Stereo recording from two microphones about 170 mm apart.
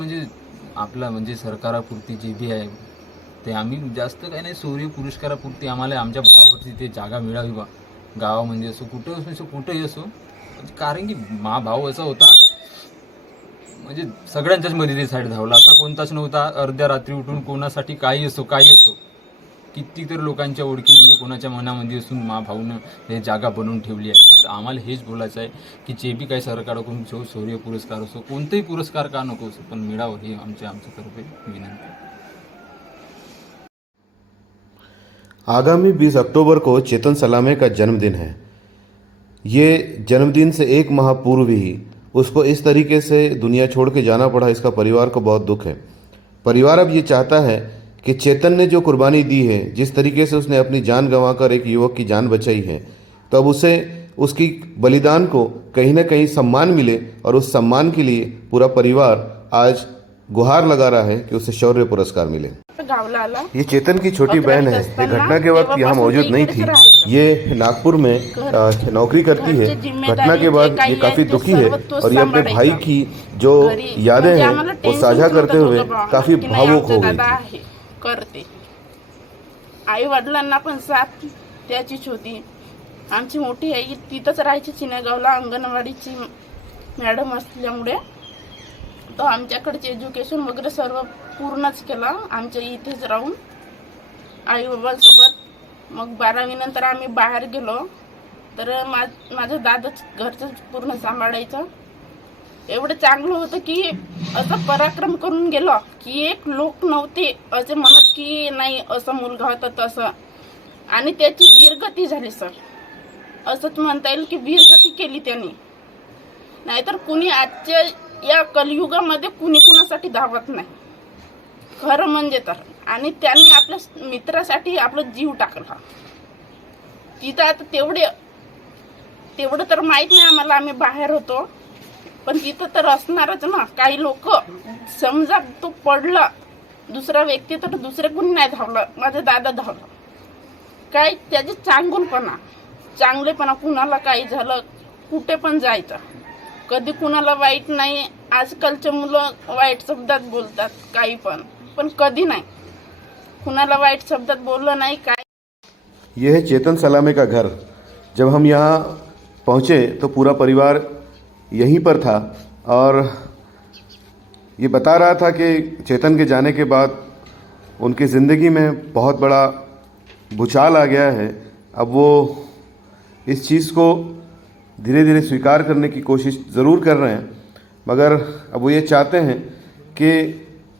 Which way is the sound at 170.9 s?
10° left (ahead or behind).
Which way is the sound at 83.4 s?
10° left (ahead or behind).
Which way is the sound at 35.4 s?
20° right (ahead or behind).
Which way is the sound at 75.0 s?
20° right (ahead or behind).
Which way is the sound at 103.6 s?
5° left (ahead or behind).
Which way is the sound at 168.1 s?
Centre (ahead or behind).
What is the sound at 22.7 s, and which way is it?
Speech, 20° left (ahead or behind).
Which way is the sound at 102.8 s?
40° left (ahead or behind).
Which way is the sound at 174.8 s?
10° right (ahead or behind).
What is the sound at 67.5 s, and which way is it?
A man's voice, 30° right (ahead or behind).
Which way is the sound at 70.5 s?
5° left (ahead or behind).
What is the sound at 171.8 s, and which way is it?
A man's voice, 10° right (ahead or behind).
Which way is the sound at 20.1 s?
5° right (ahead or behind).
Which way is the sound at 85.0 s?
40° left (ahead or behind).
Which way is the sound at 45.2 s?
25° right (ahead or behind).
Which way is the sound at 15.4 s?
Centre (ahead or behind).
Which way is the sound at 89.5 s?
40° left (ahead or behind).